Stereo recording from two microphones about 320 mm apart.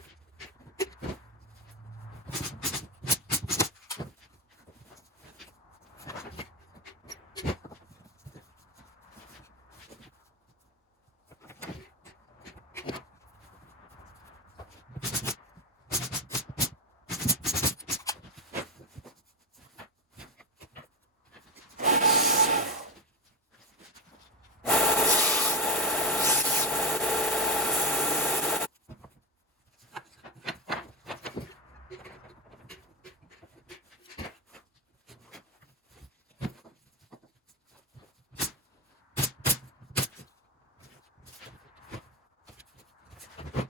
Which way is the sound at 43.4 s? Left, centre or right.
Centre.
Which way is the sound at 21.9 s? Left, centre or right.
Right.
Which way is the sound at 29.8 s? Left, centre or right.
Centre.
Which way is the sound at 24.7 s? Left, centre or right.
Centre.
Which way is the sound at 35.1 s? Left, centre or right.
Centre.